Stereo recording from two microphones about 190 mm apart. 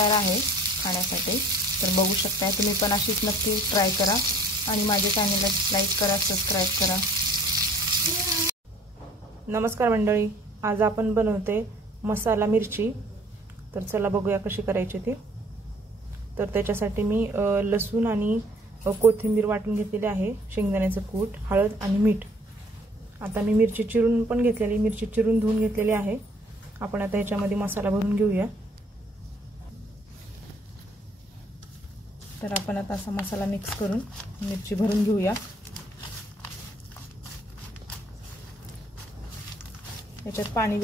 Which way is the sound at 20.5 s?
10° right (ahead or behind).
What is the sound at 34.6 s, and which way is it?
Speech, 20° left (ahead or behind).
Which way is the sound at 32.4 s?
10° left (ahead or behind).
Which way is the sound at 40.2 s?
15° left (ahead or behind).